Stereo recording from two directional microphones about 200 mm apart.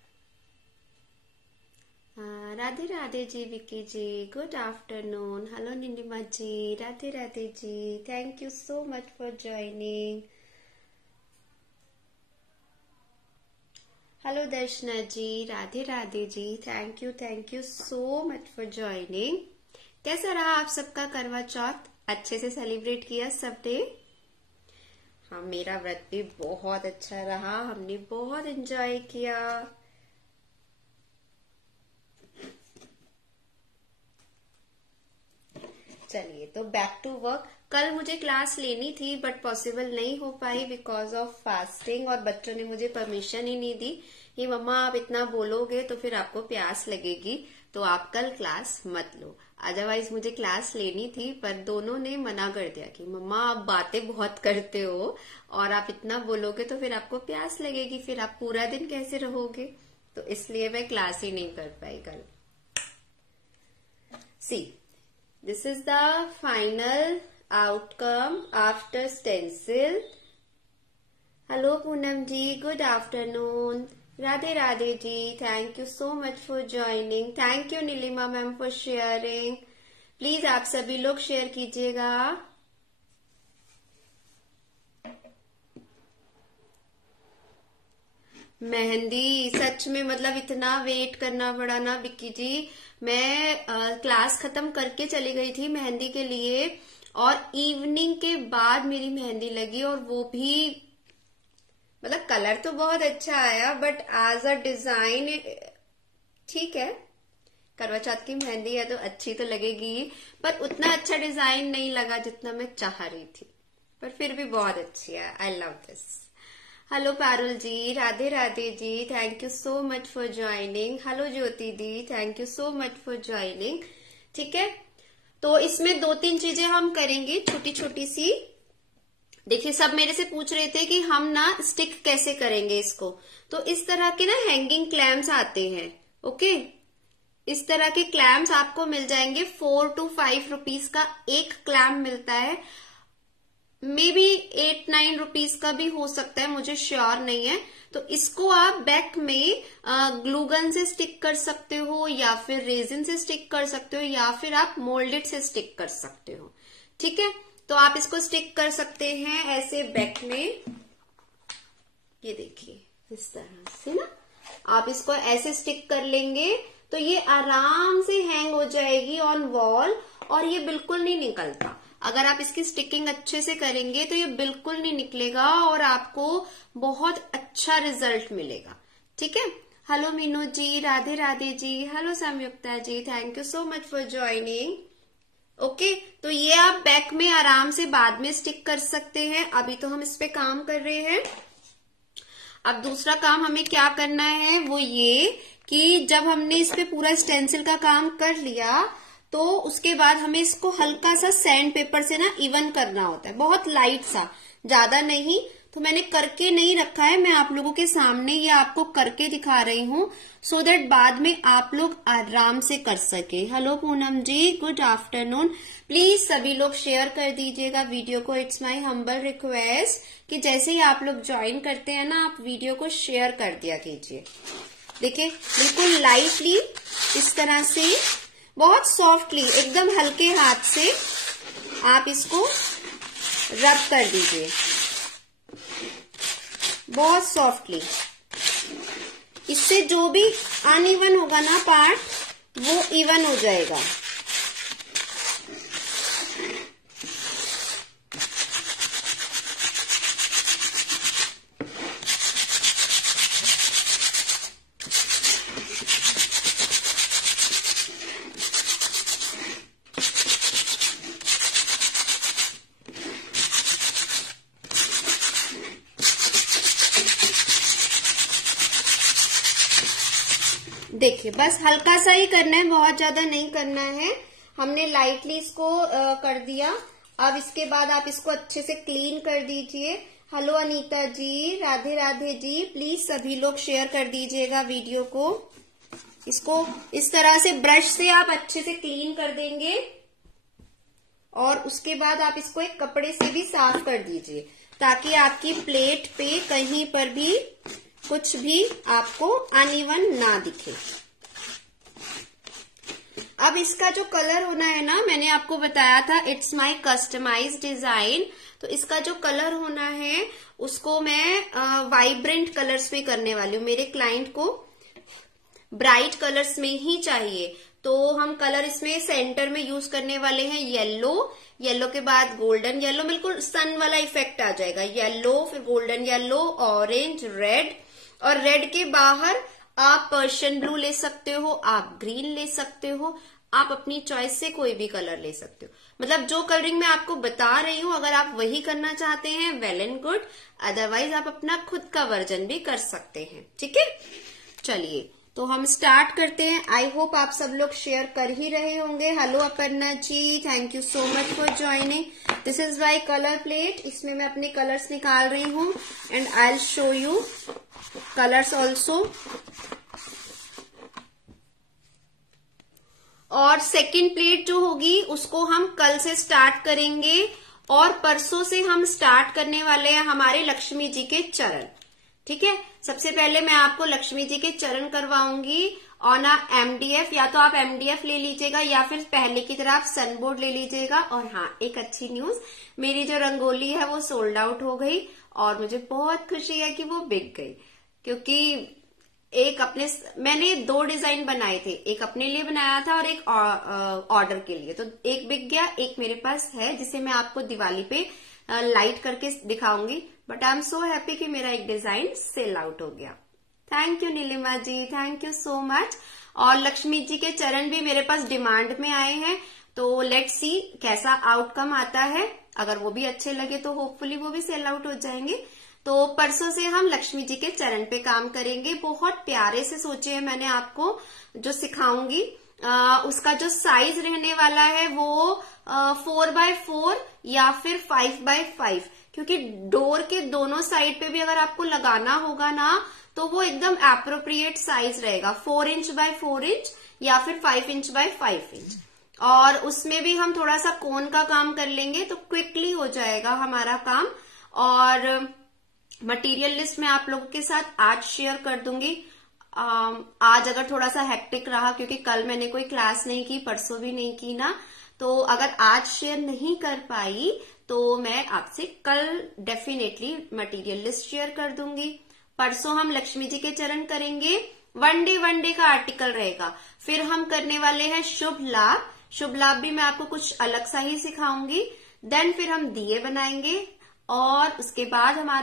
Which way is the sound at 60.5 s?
5° left (ahead or behind).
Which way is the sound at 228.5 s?
40° right (ahead or behind).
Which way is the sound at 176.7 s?
20° left (ahead or behind).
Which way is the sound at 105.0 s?
40° left (ahead or behind).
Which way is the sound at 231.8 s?
45° right (ahead or behind).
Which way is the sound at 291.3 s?
40° right (ahead or behind).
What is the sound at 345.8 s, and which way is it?
A woman's voice, 55° right (ahead or behind).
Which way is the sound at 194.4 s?
20° right (ahead or behind).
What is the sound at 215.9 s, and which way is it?
A woman's voice, 50° right (ahead or behind).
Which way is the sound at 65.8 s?
10° left (ahead or behind).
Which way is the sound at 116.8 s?
10° left (ahead or behind).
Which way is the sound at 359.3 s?
10° left (ahead or behind).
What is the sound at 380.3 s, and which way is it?
A woman's voice, 10° left (ahead or behind).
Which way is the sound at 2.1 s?
5° left (ahead or behind).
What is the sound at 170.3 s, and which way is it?
A woman's voice, centre (ahead or behind).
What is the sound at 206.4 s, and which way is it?
A woman's voice, 40° right (ahead or behind).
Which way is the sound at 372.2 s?
10° left (ahead or behind).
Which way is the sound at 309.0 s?
Centre (ahead or behind).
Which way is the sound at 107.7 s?
Centre (ahead or behind).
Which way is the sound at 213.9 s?
30° right (ahead or behind).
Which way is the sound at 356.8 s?
55° right (ahead or behind).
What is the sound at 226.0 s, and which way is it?
A woman's voice, 45° right (ahead or behind).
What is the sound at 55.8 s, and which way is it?
A woman's voice, 5° left (ahead or behind).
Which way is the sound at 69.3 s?
45° left (ahead or behind).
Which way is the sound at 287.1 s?
45° right (ahead or behind).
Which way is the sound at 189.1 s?
5° left (ahead or behind).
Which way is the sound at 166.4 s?
35° left (ahead or behind).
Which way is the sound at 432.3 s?
10° left (ahead or behind).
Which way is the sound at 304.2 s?
50° right (ahead or behind).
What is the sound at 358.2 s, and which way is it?
A woman's voice, 55° right (ahead or behind).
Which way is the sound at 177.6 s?
5° left (ahead or behind).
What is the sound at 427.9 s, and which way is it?
A woman's voice, 10° left (ahead or behind).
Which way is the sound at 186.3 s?
40° left (ahead or behind).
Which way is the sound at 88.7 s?
Centre (ahead or behind).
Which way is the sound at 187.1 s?
5° left (ahead or behind).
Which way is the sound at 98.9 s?
Centre (ahead or behind).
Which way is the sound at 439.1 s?
10° left (ahead or behind).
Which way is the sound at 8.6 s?
35° left (ahead or behind).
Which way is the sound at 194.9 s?
35° right (ahead or behind).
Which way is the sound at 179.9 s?
15° left (ahead or behind).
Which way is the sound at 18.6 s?
Centre (ahead or behind).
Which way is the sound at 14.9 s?
Centre (ahead or behind).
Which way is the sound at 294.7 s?
45° right (ahead or behind).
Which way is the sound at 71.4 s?
10° left (ahead or behind).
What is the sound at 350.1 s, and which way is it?
A woman's voice, 60° right (ahead or behind).